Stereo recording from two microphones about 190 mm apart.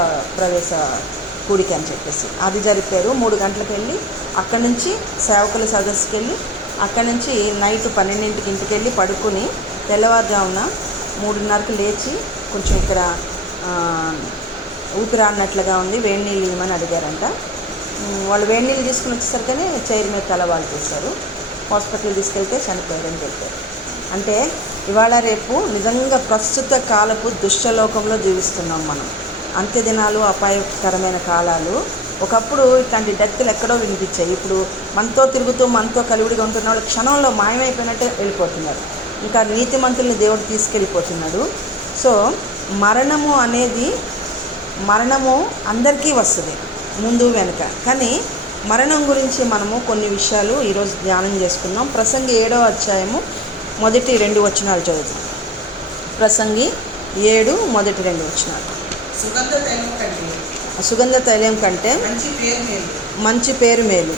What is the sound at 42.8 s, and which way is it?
A woman's voice, 30° left (ahead or behind).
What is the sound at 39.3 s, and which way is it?
Speech, 25° left (ahead or behind).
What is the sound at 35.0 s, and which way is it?
Speech, 25° left (ahead or behind).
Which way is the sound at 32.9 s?
30° left (ahead or behind).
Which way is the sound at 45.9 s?
35° left (ahead or behind).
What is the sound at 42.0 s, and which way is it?
Speech, 25° left (ahead or behind).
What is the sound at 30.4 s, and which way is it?
Speech, 25° left (ahead or behind).